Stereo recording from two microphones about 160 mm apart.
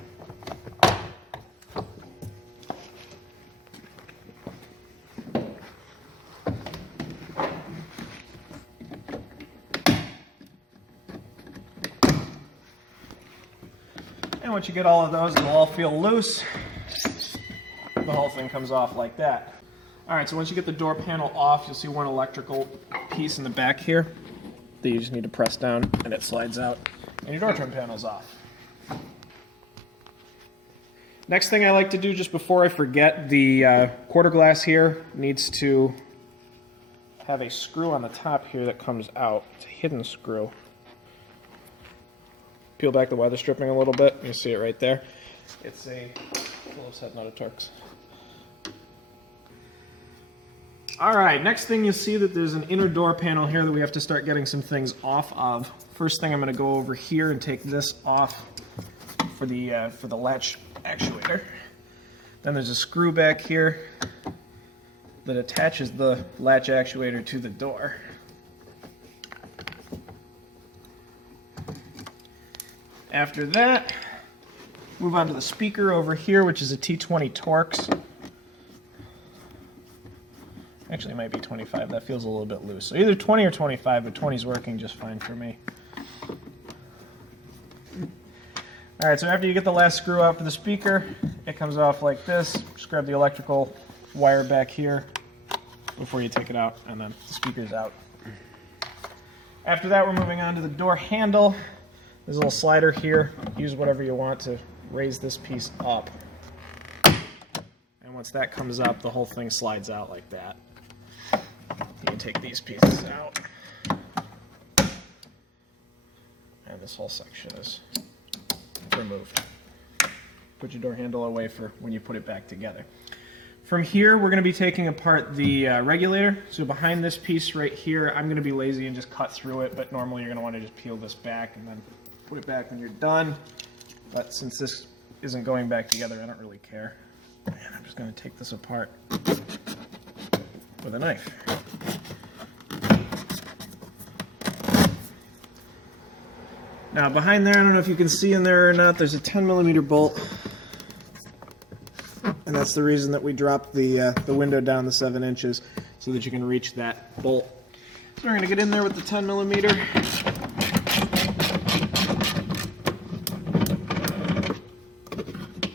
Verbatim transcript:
And once you get all of those, it'll all feel loose. The whole thing comes off like that. All right, so once you get the door panel off, you'll see one electrical piece in the back here that you just need to press down and it slides out, and your door trim panel's off. Next thing I like to do just before I forget, the uh, quarter glass here needs to have a screw on the top here that comes out. It's a hidden screw. Peel back the weather stripping a little bit, you see it right there. It's a Phillips head, not a Torx. Alright, next thing you'll see that there's an inner door panel here that we have to start getting some things off of. First thing I'm going to go over here and take this off for the, uh, for the latch actuator. Then there's a screw back here that attaches the latch actuator to the door. After that, move on to the speaker over here, which is a T twenty Torx. Actually, it might be twenty-five. That feels a little bit loose. So either twenty or twenty-five, but twenty is working just fine for me. All right, so after you get the last screw out for the speaker, it comes off like this. Just grab the electrical wire back here before you take it out, and then the speaker's out. After that, we're moving on to the door handle. There's a little slider here. Use whatever you want to raise this piece up. And once that comes up, the whole thing slides out like that. You can take these pieces out. And this whole section is removed. Put your door handle away for when you put it back together. From here, we're going to be taking apart the uh, regulator. So behind this piece right here, I'm going to be lazy and just cut through it, but normally you're going to want to just peel this back and then put it back when you're done. But since this isn't going back together, I don't really care. And I'm just going to take this apart with a knife. Now behind there, I don't know if you can see in there or not, there's a ten millimeter bolt. And that's the reason that we dropped the, uh, the window down the seven inches so that you can reach that bolt. So we're going to get in there with the ten millimeter.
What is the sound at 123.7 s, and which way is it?
Speech, 60° right (ahead or behind).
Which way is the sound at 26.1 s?
10° right (ahead or behind).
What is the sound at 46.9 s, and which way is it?
Speech, 55° left (ahead or behind).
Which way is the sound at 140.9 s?
90° right.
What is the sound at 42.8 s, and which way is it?
Speech, 60° left (ahead or behind).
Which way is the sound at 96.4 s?
55° right (ahead or behind).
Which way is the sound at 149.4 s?
40° right (ahead or behind).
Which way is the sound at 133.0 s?
90° right.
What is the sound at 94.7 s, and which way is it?
Speech, 55° right (ahead or behind).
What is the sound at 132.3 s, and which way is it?
Speech, 60° right (ahead or behind).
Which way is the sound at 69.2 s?
5° right (ahead or behind).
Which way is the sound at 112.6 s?
70° right (ahead or behind).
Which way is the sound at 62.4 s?
75° right (ahead or behind).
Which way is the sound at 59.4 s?
50° right (ahead or behind).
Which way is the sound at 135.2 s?
75° right (ahead or behind).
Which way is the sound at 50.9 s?
15° right (ahead or behind).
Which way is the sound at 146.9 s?
90° right.